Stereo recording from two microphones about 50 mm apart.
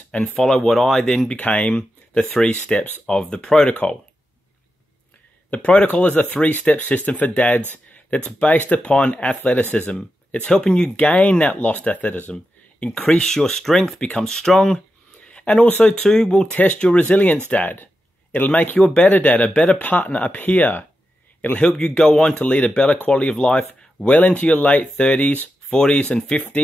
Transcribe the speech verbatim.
and follow what I then became the three steps of the protocol. The protocol is a three-step system for dads that's based upon athleticism. It's helping you gain that lost athleticism, increase your strength, become strong, and also too will test your resilience, dad. It'll make you a better dad, a better partner, a peer. It'll help you go on to lead a better quality of life well into your late thirties, forties and fifties.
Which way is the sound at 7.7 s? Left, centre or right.
Left.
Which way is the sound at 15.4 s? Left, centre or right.
Left.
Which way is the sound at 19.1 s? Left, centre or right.
Left.